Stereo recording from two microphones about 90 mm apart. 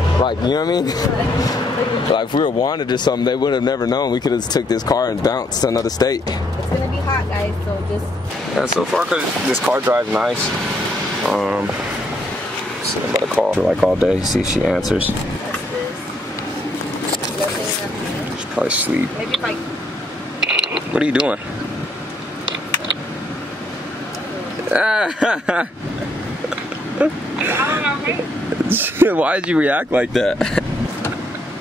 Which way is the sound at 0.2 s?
50° left (ahead or behind).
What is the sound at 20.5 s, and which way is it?
Mechanisms, 10° right (ahead or behind).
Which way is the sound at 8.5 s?
5° right (ahead or behind).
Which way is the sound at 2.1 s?
60° left (ahead or behind).